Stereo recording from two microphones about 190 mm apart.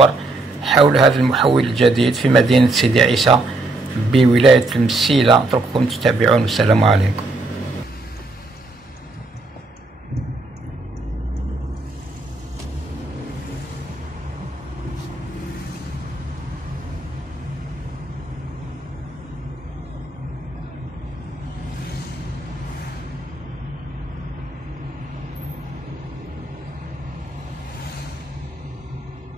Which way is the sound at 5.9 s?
Centre (ahead or behind).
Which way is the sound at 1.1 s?
Centre (ahead or behind).